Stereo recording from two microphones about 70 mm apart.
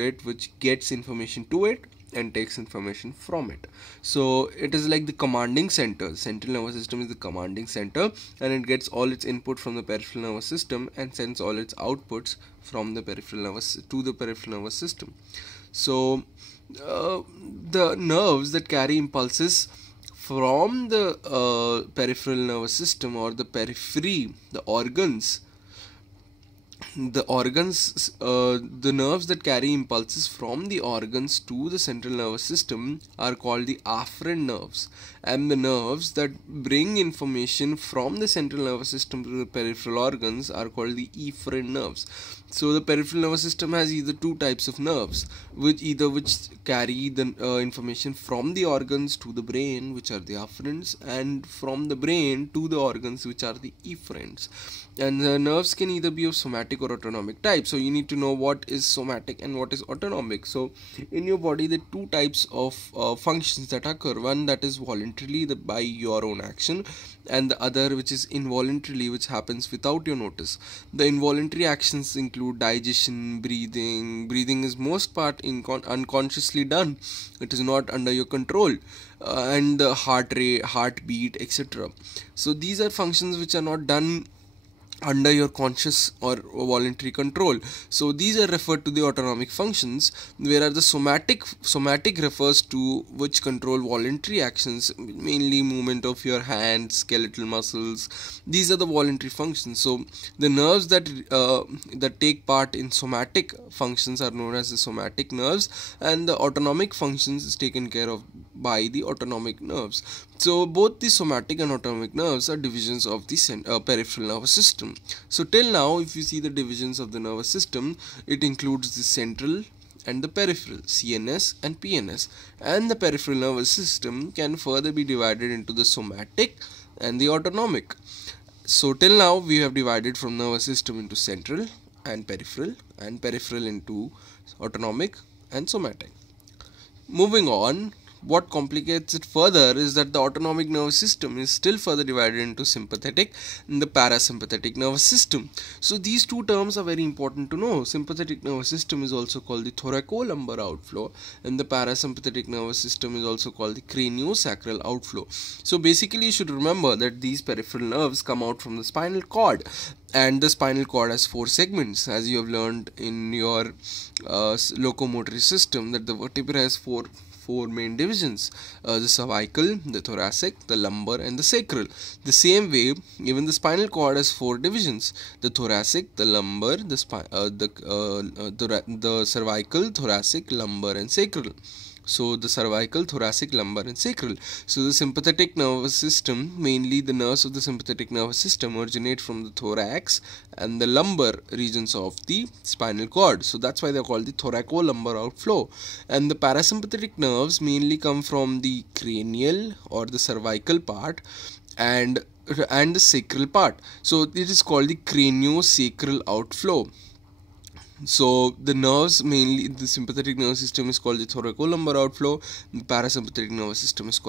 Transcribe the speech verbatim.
it which gets information to it and takes information from it. So it is like the commanding center. Central nervous system is the commanding center, and it gets all its input from the peripheral nervous system and sends all its outputs from the peripheral nervous to the peripheral nervous system. So uh, the nerves that carry impulses from the uh, peripheral nervous system or the periphery, the organs, the organs, uh, the nerves that carry impulses from the organs to the central nervous system are called the afferent nerves, and the nerves that bring information from the central nervous system to the peripheral organs are called the efferent nerves. So the peripheral nervous system has either two types of nerves, which either which carry the uh, information from the organs to the brain, which are the afferents, and from the brain to the organs, which are the efferents. And the nerves can either be of somatic or autonomic type. So you need to know what is somatic and what is autonomic. So in your body there are two types of uh, functions that occur. One that is voluntarily, the, by your own action, and the other which is involuntarily, which happens without your notice. The involuntary actions include digestion, breathing. Breathing is most part in unconsciously done. It is not under your control. Uh, and the heart rate, heartbeat, et cetera. So these are functions which are not done under your conscious or voluntary control. So these are referred to the autonomic functions, whereas the somatic somatic refers to which control voluntary actions, mainly movement of your hands, skeletal muscles. These are the voluntary functions. So the nerves that uh, that take part in somatic functions are known as the somatic nerves, and the autonomic functions is taken care of by the autonomic nerves. So both the somatic and autonomic nerves are divisions of the uh, peripheral nervous system. So till now, if you see the divisions of the nervous system, it includes the central and the peripheral, C N S and P N S, and the peripheral nervous system can further be divided into the somatic and the autonomic. So till now we have divided from nervous system into central and peripheral, and peripheral into autonomic and somatic. Moving on, what complicates it further is that the autonomic nervous system is still further divided into sympathetic and the parasympathetic nervous system. So these two terms are very important to know. Sympathetic nervous system is also called the thoracolumbar outflow, and the parasympathetic nervous system is also called the craniosacral outflow. So basically you should remember that these peripheral nerves come out from the spinal cord, and the spinal cord has four segments, as you have learned in your uh, locomotor system, that the vertebra has four four main divisions, uh, the cervical, the thoracic, the lumbar, and the sacral. The same way, even the spinal cord has four divisions, the thoracic, the lumbar, the, spi uh, the, uh, uh, the, the cervical, thoracic, lumbar, and sacral. So the cervical, thoracic, lumbar, and sacral. So the sympathetic nervous system, mainly the nerves of the sympathetic nervous system, originate from the thorax and the lumbar regions of the spinal cord. So that's why they are called the thoracolumbar outflow. And the parasympathetic nerves mainly come from the cranial or the cervical part and and the sacral part. So it is called the craniosacral outflow. So the nerves, mainly the sympathetic nervous system is called the thoracolumbar outflow, the parasympathetic nervous system is called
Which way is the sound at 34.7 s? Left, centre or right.
Left.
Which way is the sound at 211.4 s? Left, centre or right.
Right.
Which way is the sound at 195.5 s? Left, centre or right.
Right.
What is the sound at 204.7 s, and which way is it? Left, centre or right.
Speech, right.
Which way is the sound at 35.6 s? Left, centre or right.
Left.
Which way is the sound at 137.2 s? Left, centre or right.
Right.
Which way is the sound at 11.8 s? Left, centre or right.
Left.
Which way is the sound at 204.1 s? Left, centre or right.
Right.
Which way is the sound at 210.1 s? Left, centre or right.
Right.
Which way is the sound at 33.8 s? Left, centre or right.
Right.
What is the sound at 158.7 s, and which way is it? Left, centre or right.
Speech, centre.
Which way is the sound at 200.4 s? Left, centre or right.
Right.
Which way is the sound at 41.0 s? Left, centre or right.
Left.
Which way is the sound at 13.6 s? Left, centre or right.
Left.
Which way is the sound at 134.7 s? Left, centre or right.
Right.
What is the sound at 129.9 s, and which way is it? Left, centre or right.
Speech, right.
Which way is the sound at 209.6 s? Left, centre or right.
Right.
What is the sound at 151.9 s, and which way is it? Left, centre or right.
Speech, right.